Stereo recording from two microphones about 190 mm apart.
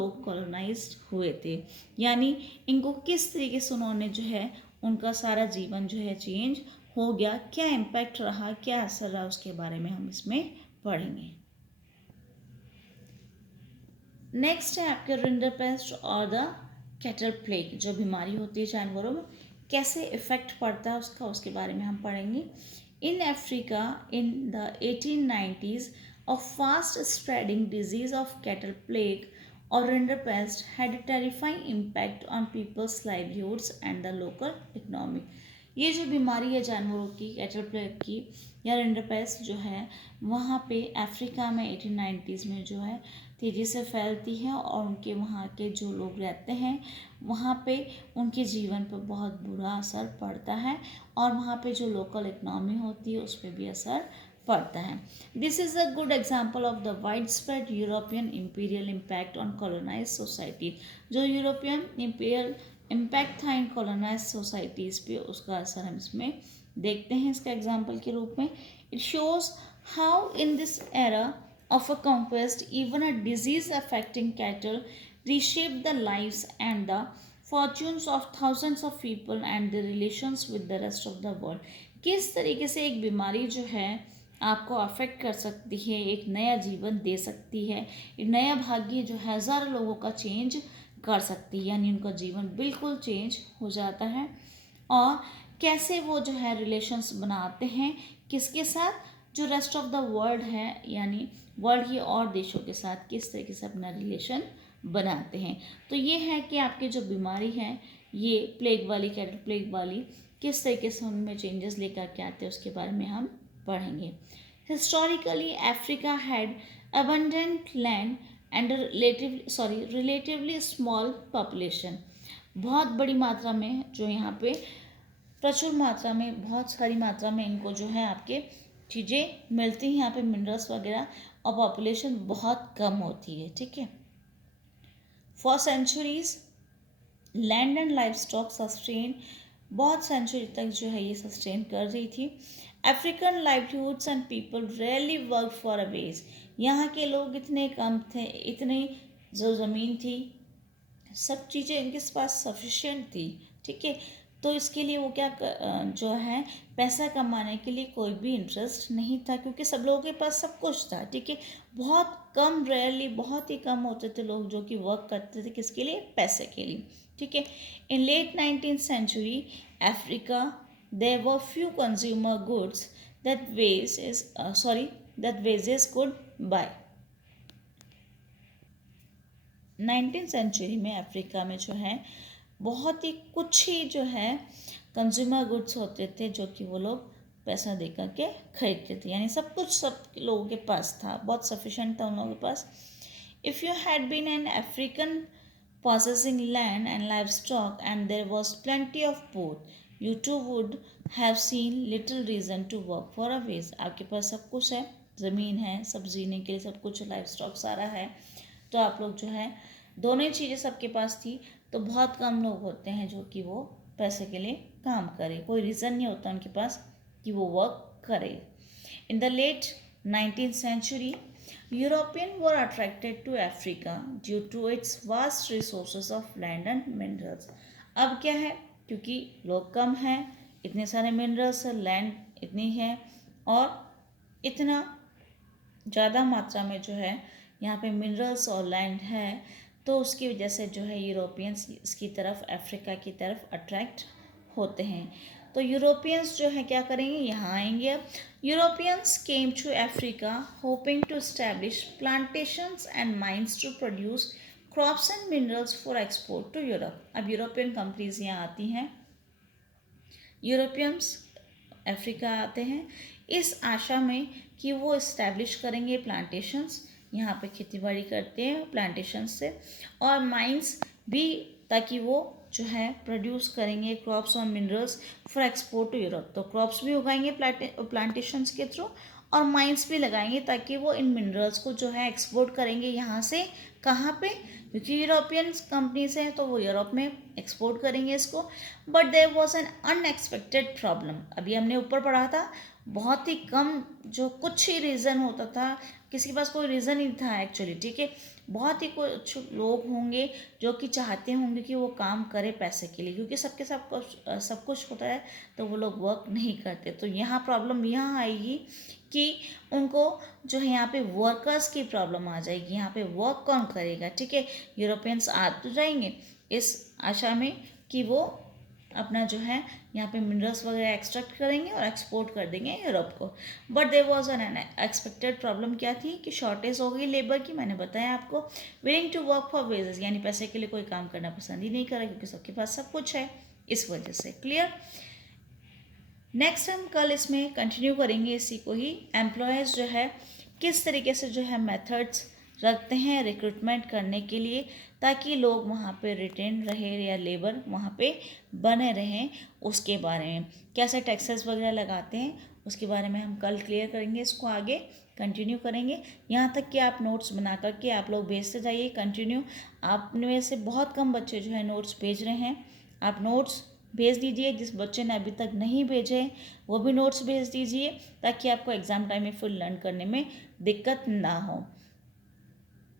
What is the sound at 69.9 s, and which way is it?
A woman's voice, 35° right (ahead or behind).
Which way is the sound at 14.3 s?
35° right (ahead or behind).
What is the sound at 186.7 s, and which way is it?
A woman's voice, 40° right (ahead or behind).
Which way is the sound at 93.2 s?
30° right (ahead or behind).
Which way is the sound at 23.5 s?
30° right (ahead or behind).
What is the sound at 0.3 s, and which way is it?
A woman's voice, 35° right (ahead or behind).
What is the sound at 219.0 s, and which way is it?
A woman's voice, 40° right (ahead or behind).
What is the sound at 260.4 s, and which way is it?
A woman's voice, 50° right (ahead or behind).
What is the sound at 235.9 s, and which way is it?
A woman's voice, 40° right (ahead or behind).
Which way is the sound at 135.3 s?
35° right (ahead or behind).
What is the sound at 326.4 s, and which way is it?
Speech, 40° right (ahead or behind).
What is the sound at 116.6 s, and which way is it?
A woman's voice, 30° right (ahead or behind).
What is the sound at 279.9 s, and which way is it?
A woman's voice, 40° right (ahead or behind).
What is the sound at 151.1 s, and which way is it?
A woman's voice, 40° right (ahead or behind).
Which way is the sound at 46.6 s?
30° right (ahead or behind).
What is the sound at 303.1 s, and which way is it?
A woman's voice, 40° right (ahead or behind).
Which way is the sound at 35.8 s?
30° right (ahead or behind).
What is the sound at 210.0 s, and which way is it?
A woman's voice, 40° right (ahead or behind).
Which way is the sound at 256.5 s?
45° right (ahead or behind).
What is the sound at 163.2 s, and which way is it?
A woman's voice, 40° right (ahead or behind).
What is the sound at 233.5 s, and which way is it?
Speech, 40° right (ahead or behind).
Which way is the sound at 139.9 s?
35° right (ahead or behind).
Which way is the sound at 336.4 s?
45° right (ahead or behind).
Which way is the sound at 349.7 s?
40° right (ahead or behind).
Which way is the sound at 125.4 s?
40° right (ahead or behind).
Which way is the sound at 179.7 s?
40° right (ahead or behind).